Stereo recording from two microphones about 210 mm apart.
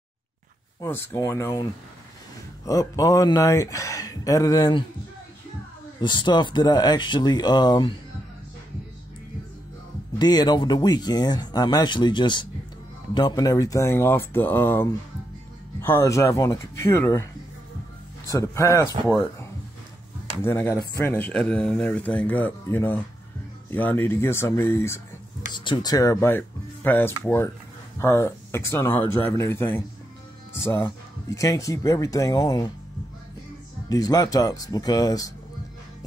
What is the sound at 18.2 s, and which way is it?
Speech, 15° left (ahead or behind).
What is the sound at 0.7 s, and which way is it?
Speech, 10° left (ahead or behind).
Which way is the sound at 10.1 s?
20° left (ahead or behind).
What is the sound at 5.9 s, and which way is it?
Speech, 20° left (ahead or behind).